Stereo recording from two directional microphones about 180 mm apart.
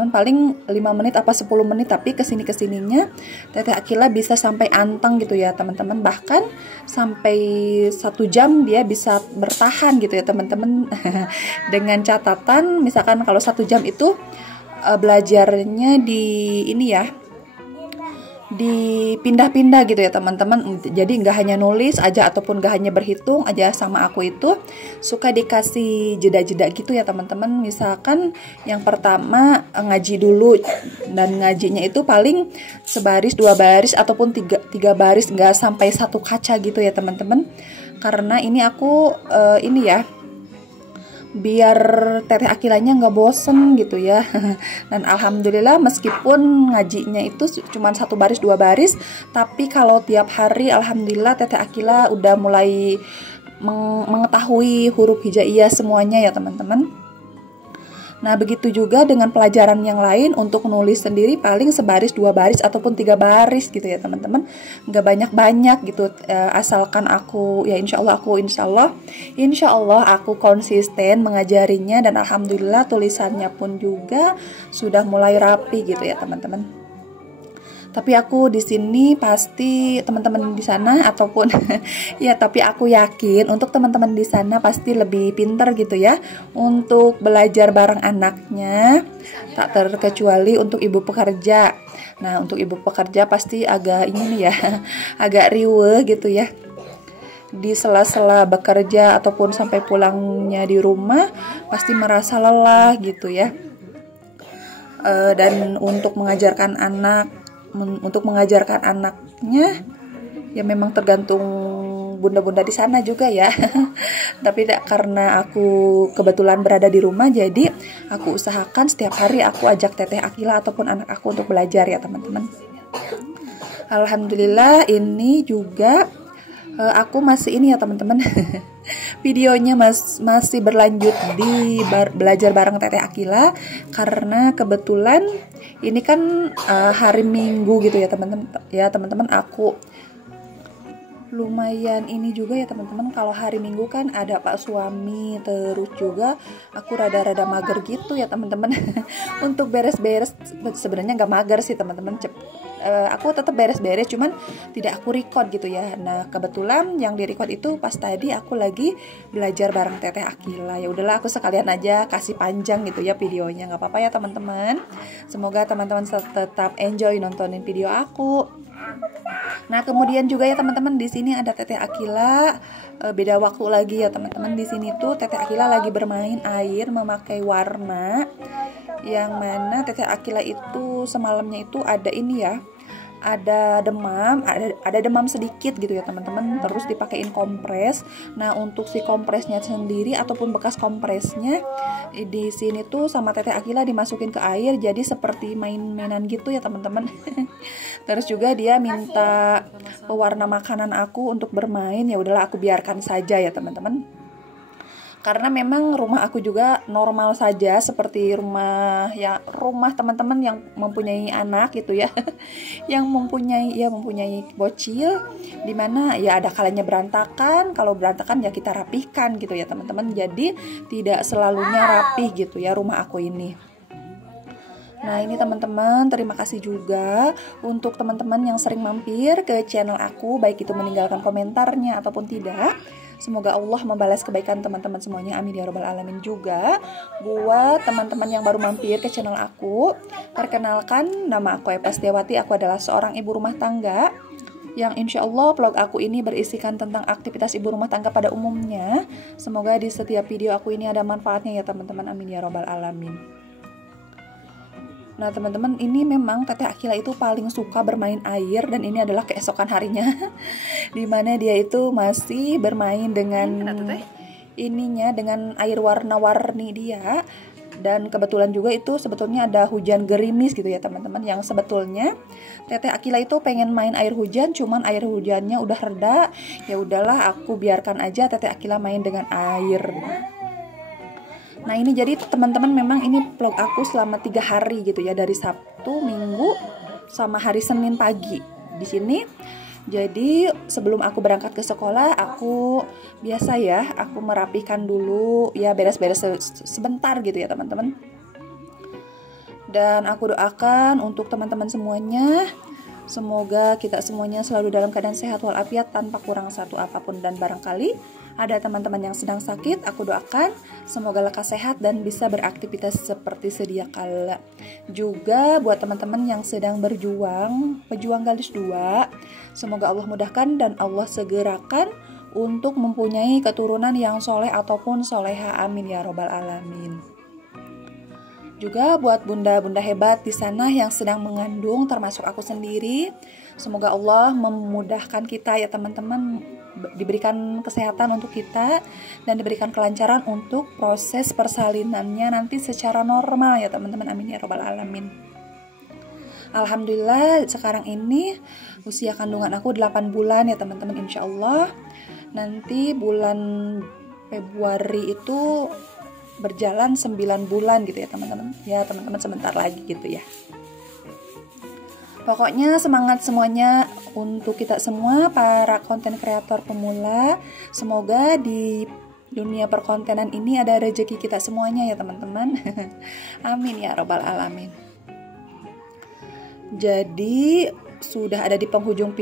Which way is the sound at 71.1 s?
45° right (ahead or behind).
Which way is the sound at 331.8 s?
40° right (ahead or behind).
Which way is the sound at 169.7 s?
45° right (ahead or behind).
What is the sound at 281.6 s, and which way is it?
A woman's voice, 45° right (ahead or behind).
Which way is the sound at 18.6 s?
45° right (ahead or behind).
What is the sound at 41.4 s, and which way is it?
Speech, 45° right (ahead or behind).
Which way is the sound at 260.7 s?
40° right (ahead or behind).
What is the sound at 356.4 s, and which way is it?
Speech, 45° right (ahead or behind).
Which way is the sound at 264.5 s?
45° right (ahead or behind).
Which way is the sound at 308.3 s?
45° right (ahead or behind).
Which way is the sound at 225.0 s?
45° right (ahead or behind).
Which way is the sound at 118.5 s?
45° right (ahead or behind).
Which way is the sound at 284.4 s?
45° right (ahead or behind).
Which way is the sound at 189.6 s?
45° right (ahead or behind).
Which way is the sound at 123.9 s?
50° right (ahead or behind).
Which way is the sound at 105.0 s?
50° right (ahead or behind).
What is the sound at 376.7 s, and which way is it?
Speech, 50° right (ahead or behind).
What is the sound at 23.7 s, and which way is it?
Speech, 45° right (ahead or behind).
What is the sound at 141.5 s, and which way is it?
A woman's voice, 45° right (ahead or behind).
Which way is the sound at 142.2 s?
45° right (ahead or behind).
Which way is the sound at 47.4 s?
45° right (ahead or behind).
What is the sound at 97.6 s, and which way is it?
Speech, 45° right (ahead or behind).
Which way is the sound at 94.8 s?
45° right (ahead or behind).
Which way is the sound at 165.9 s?
45° right (ahead or behind).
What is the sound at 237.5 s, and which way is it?
A woman's voice, 40° right (ahead or behind).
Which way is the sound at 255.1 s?
45° right (ahead or behind).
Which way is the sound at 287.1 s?
45° right (ahead or behind).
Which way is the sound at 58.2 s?
45° right (ahead or behind).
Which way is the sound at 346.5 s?
45° right (ahead or behind).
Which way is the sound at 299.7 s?
45° right (ahead or behind).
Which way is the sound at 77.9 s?
45° right (ahead or behind).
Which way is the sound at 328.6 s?
45° right (ahead or behind).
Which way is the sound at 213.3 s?
45° right (ahead or behind).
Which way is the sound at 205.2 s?
45° right (ahead or behind).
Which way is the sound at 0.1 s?
45° right (ahead or behind).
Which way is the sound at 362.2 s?
45° right (ahead or behind).